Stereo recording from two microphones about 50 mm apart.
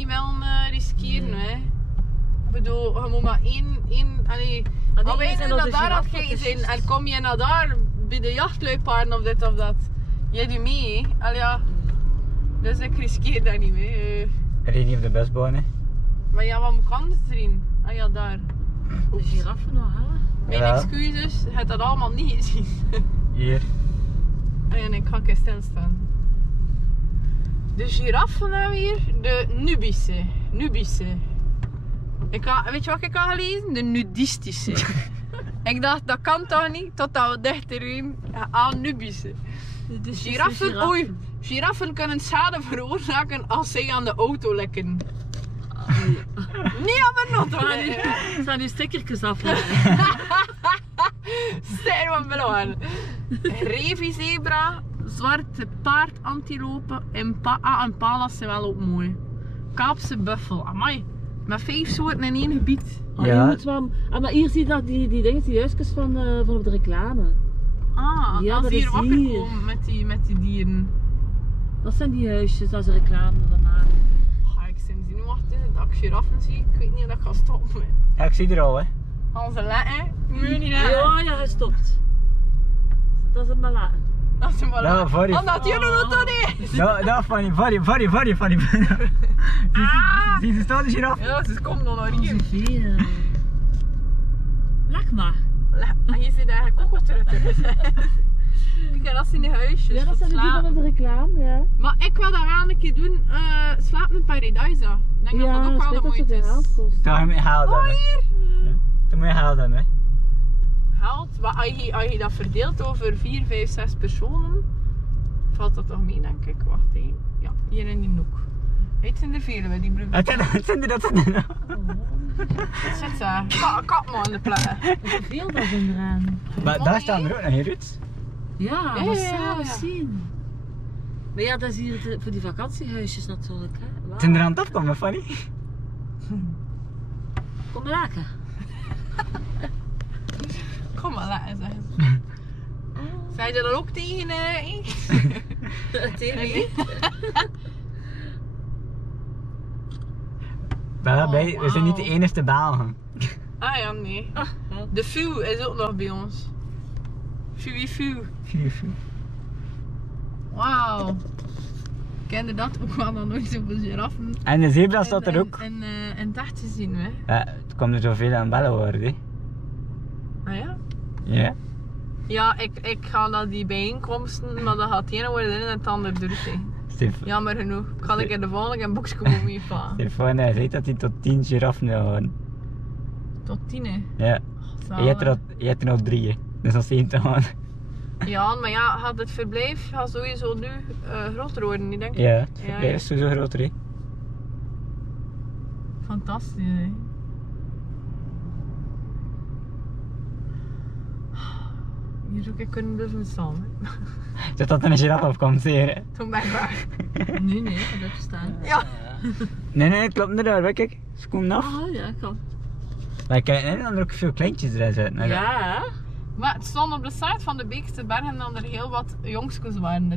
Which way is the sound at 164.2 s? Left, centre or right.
Left.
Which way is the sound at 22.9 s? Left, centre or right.
Left.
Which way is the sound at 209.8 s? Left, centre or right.
Left.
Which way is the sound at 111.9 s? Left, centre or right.
Left.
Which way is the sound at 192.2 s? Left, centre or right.
Left.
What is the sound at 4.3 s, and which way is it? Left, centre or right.
Speech, left.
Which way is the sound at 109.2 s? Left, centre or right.
Left.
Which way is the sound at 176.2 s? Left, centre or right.
Left.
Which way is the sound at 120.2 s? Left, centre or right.
Left.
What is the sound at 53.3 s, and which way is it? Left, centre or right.
Speech, left.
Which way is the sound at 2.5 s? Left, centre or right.
Centre.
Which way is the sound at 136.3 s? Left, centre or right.
Left.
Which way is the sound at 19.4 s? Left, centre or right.
Left.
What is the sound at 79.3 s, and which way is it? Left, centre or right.
Speech, centre.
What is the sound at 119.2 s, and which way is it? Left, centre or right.
Speech, centre.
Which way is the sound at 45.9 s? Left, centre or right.
Left.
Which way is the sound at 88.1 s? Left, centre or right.
Centre.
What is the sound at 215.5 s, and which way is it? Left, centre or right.
A woman's voice, centre.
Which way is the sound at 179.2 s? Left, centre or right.
Left.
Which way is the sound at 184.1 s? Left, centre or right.
Left.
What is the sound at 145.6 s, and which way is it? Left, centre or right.
Speech, left.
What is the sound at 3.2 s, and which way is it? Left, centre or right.
A man's voice, centre.